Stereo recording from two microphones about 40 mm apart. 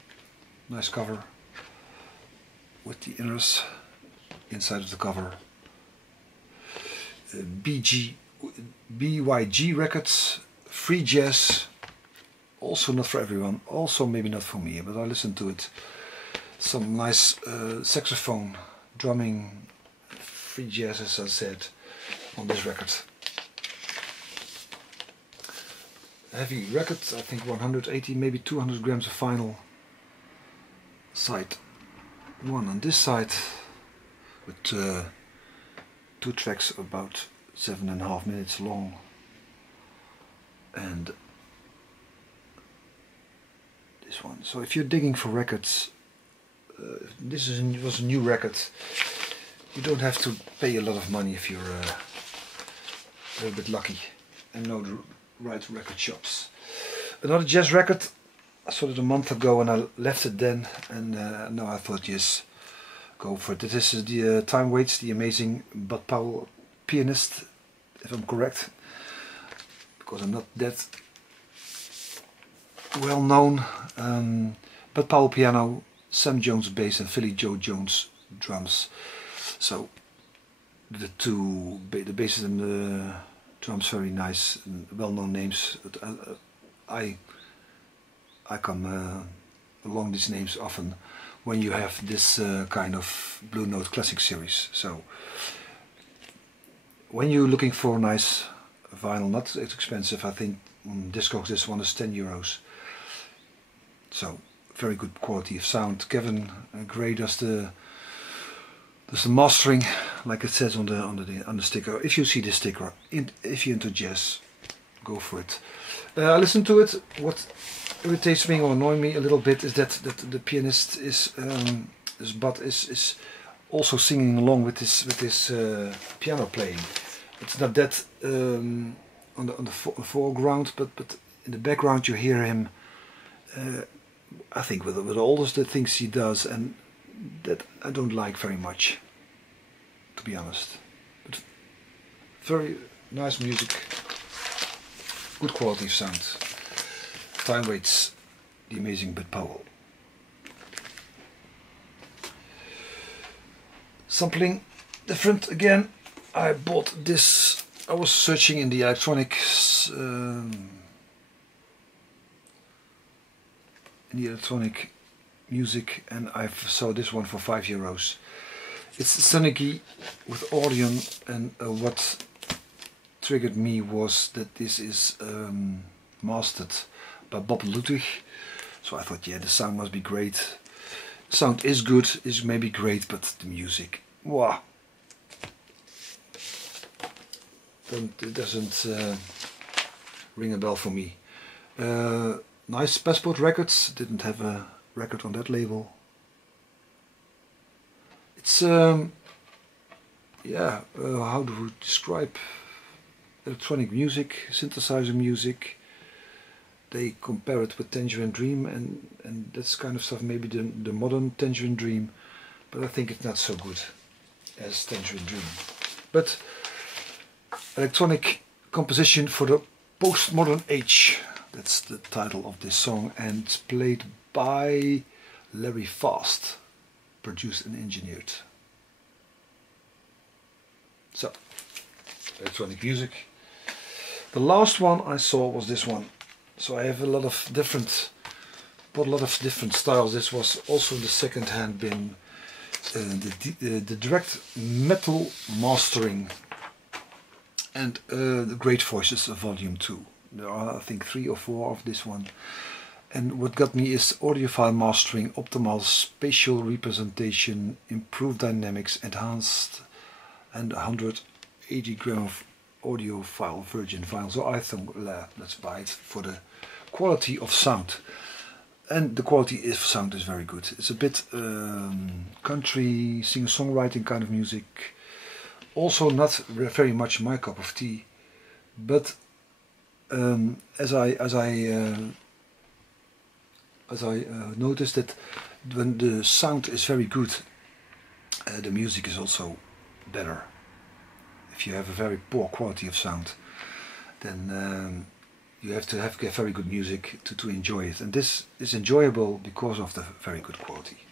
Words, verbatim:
Nice cover with the inners inside of the cover. Uh, B G, B Y G records, free jazz, also not for everyone, also maybe not for me, but I listened to it. Some nice uh, saxophone, drumming, free jazz as I said on this record. Heavy record, I think one hundred eighty, maybe two hundred grams of vinyl. Side one on this side with uh, two tracks about seven and a half minutes long, and this one. So if you're digging for records, uh, this is a, was a new record. You don't have to pay a lot of money if you're uh, a little bit lucky and know the right record shops. Another jazz record. I saw it a month ago and I left it then, and uh, now I thought yes, go for it. This is the uh, Time Waits, the amazing Bud Powell pianist, if I'm correct, because I'm not that well known. Um, Bud Powell piano, Sam Jones bass and Philly Joe Jones drums. So the two, the bass and the drums, very nice, well-known names. Uh, I I come uh, along these names often when you have this uh, kind of Blue Note Classic series. So when you're looking for nice vinyl, not expensive, I think on Discogs this one is ten euros. So very good quality of sound. Kevin Gray does the does the mastering, like it says on the on the on the sticker. If you see the sticker, in, if you're into jazz, go for it. Uh, I listened to it. What irritates me or annoys me a little bit is that, that the pianist is, um, is Bud is is also singing along with his with his uh, piano playing. It's not that um, on the on the for foreground, but but in the background you hear him. Uh, I think with with all the things he does, and that I don't like very much, to be honest. But very nice music. Good quality of sound. Time Waits, the amazing Bud Powell. Something different again. I bought this. I was searching in the electronics um, in the electronic music, and I saw this one for five euros. It's Sonic with Audion, and uh, what triggered me was that this is um, mastered by Bob Ludwig. So I thought, yeah, the sound must be great. The sound is good, is maybe great, but the music, wow, it doesn't uh, ring a bell for me. Uh, nice Passport Records, didn't have a record on that label. It's um, yeah, uh, how do we describe electronic music, synthesizer music. They compare it with Tangerine Dream, and and that's kind of stuff. Maybe the the modern Tangerine Dream, but I think it's not so good as Tangerine Dream. But electronic composition for the postmodern age. That's the title of this song, and it's played by Larry Fast, produced and engineered. So, electronic music. The last one I saw was this one. So I have a lot of different, bought a lot of different styles. This was also in the second-hand bin. Uh, the, uh, the direct metal mastering, and uh, the Great Voices of Volume two. There are, I think, three or four of this one. And what got me is audiophile mastering, optimal spatial representation, improved dynamics, enhanced, and one hundred eighty gram of audiophile virgin vinyl. So I thought, let's buy it for the quality of sound. And the quality of sound is very good. It's a bit um, country, singer-songwriting kind of music. Also not very much my cup of tea. But um, as I as I uh, as I uh, noticed that when the sound is very good, uh, the music is also better. If you have a very poor quality of sound, then um, you have to have very good music to, to enjoy it. And this is enjoyable because of the very good quality.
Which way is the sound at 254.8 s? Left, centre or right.
Right.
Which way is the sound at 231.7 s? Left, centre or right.
Right.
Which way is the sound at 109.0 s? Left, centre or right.
Right.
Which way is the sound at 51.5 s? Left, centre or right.
Centre.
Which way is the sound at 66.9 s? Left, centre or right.
Right.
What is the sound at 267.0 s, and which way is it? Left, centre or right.
Speech, right.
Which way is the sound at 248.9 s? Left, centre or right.
Right.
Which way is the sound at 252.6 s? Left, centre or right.
Right.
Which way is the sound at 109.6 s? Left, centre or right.
Right.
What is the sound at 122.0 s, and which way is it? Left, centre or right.
Speech, right.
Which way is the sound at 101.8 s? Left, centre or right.
Right.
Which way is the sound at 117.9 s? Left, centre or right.
Centre.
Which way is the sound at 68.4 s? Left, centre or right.
Right.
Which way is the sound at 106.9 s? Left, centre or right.
Right.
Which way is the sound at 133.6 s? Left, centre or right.
Right.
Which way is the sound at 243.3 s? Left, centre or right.
Right.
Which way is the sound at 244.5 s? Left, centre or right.
Centre.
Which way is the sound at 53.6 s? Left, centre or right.
Right.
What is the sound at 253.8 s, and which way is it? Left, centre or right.
Speech, right.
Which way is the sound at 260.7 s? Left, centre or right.
Right.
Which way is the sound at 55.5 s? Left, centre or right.
Centre.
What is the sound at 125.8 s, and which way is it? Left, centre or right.
Speech, centre.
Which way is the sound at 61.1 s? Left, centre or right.
Right.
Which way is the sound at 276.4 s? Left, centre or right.
Centre.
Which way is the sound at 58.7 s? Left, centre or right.
Right.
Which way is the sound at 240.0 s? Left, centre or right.
Right.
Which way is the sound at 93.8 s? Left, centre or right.
Right.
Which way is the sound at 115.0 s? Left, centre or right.
Right.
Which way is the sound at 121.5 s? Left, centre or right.
Centre.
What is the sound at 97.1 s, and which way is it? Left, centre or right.
Speech, right.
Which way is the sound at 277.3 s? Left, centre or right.
Right.